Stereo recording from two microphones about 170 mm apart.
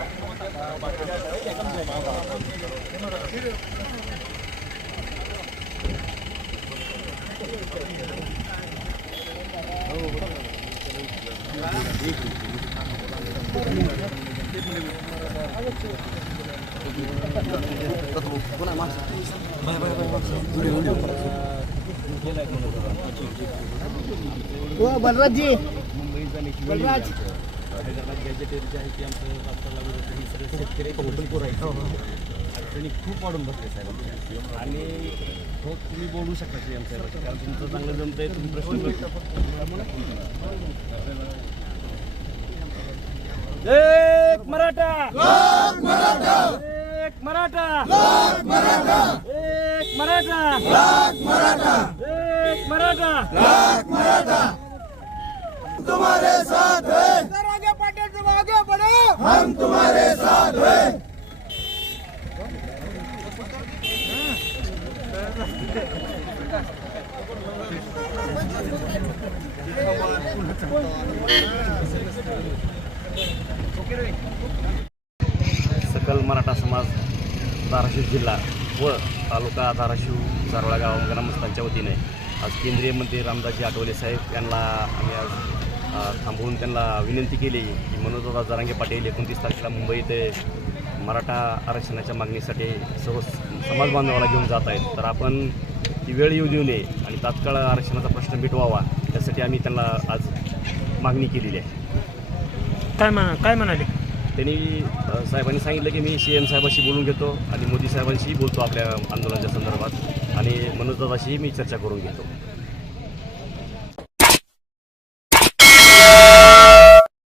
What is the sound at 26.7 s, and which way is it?
Speech, 40° left (ahead or behind).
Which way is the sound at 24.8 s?
30° left (ahead or behind).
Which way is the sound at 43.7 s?
Centre (ahead or behind).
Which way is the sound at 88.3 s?
15° right (ahead or behind).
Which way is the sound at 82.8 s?
15° right (ahead or behind).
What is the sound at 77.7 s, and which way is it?
Speech, 10° right (ahead or behind).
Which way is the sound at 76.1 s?
15° right (ahead or behind).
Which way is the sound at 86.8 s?
15° right (ahead or behind).